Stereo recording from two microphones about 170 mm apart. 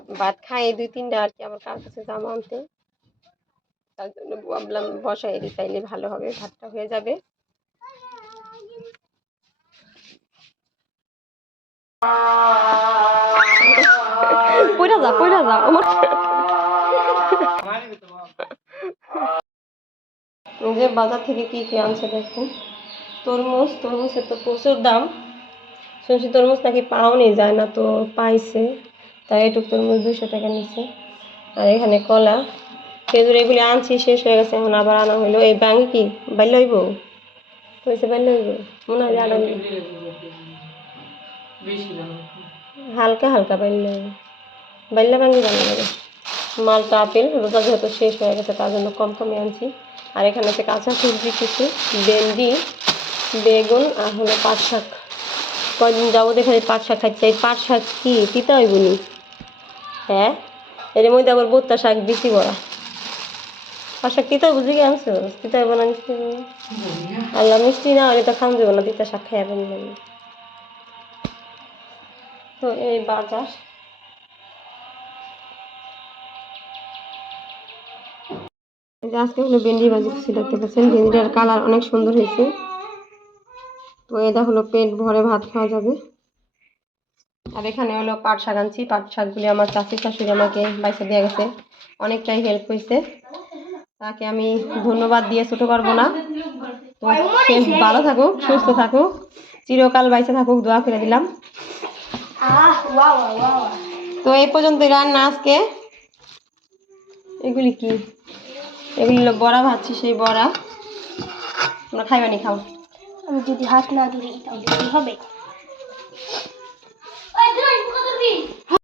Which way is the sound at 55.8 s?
15° left (ahead or behind).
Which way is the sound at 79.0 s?
5° right (ahead or behind).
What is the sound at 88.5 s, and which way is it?
Speech, 20° left (ahead or behind).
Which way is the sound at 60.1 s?
30° left (ahead or behind).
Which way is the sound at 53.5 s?
20° left (ahead or behind).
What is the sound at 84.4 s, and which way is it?
Speech, centre (ahead or behind).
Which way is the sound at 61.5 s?
10° left (ahead or behind).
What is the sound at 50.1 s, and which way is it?
Speech, 20° left (ahead or behind).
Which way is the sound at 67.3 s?
20° left (ahead or behind).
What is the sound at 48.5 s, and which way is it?
Speech, 5° left (ahead or behind).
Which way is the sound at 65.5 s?
15° left (ahead or behind).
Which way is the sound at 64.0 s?
10° left (ahead or behind).